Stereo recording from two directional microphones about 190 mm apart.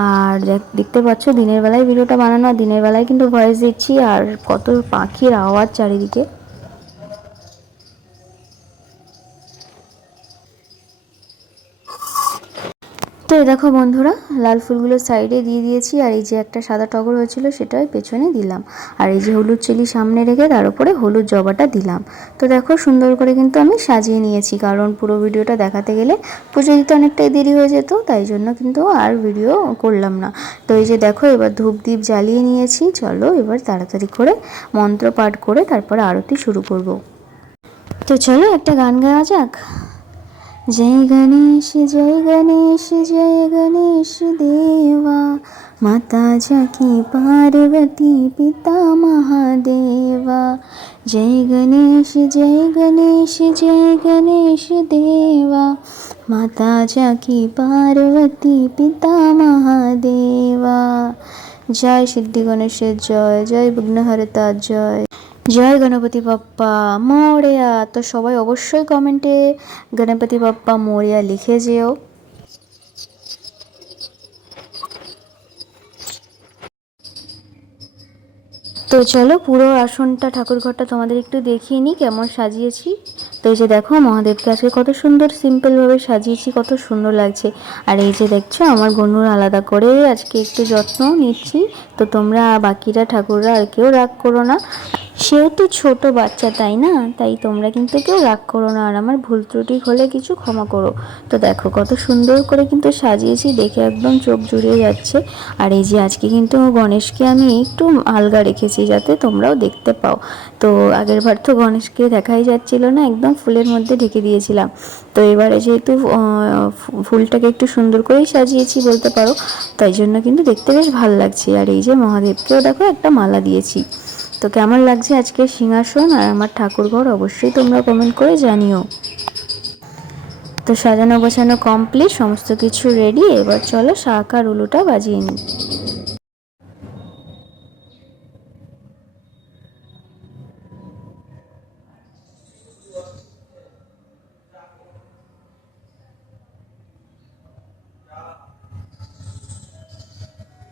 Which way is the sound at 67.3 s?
25° right (ahead or behind).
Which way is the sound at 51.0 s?
25° right (ahead or behind).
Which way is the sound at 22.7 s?
15° right (ahead or behind).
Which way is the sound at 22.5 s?
Centre (ahead or behind).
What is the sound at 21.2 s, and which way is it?
Speech, 15° right (ahead or behind).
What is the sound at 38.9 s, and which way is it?
Music, 30° right (ahead or behind).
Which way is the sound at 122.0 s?
10° right (ahead or behind).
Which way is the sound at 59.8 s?
20° right (ahead or behind).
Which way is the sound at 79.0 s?
30° right (ahead or behind).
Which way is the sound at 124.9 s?
25° right (ahead or behind).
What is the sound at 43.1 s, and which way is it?
Lullaby, 20° right (ahead or behind).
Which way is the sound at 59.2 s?
5° right (ahead or behind).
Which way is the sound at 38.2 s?
30° right (ahead or behind).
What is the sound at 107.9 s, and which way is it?
Speech, 20° right (ahead or behind).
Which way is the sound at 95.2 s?
35° right (ahead or behind).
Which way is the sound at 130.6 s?
25° right (ahead or behind).